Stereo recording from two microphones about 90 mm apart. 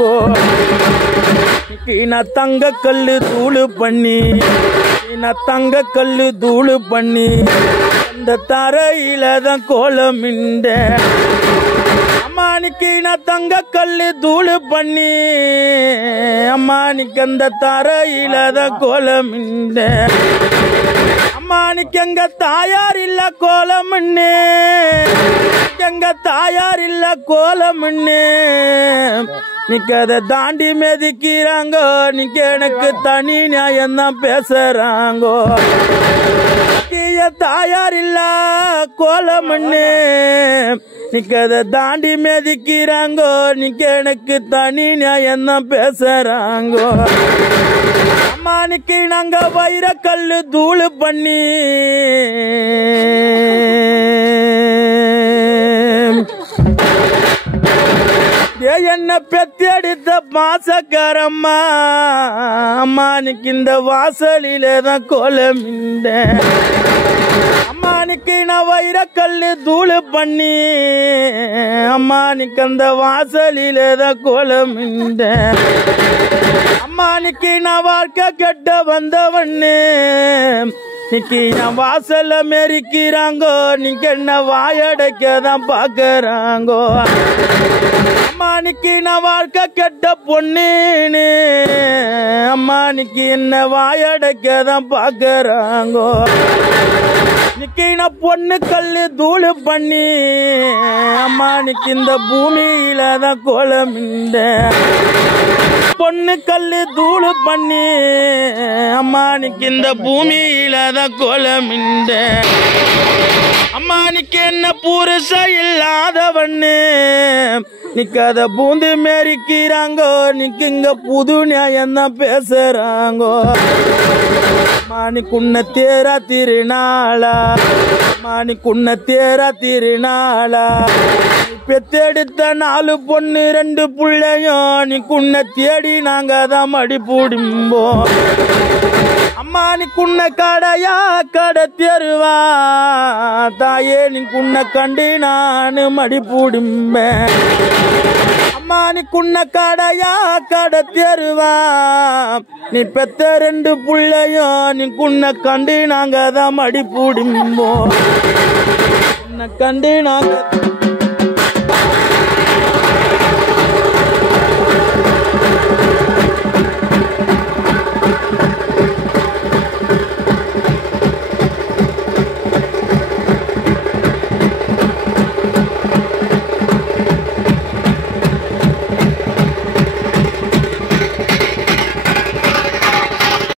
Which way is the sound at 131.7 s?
20° left (ahead or behind).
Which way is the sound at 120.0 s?
20° left (ahead or behind).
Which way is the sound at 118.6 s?
45° left (ahead or behind).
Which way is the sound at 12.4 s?
25° left (ahead or behind).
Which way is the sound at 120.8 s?
25° left (ahead or behind).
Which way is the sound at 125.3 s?
45° left (ahead or behind).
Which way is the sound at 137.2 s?
40° left (ahead or behind).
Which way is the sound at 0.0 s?
45° left (ahead or behind).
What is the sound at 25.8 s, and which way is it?
Speech, 25° left (ahead or behind).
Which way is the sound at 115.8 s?
40° left (ahead or behind).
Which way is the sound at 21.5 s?
30° left (ahead or behind).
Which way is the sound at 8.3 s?
30° left (ahead or behind).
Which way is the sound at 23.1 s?
25° left (ahead or behind).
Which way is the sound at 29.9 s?
30° left (ahead or behind).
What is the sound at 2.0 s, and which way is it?
Speech, 35° left (ahead or behind).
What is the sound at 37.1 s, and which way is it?
Speech, 25° left (ahead or behind).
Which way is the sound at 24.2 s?
25° left (ahead or behind).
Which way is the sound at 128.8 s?
35° left (ahead or behind).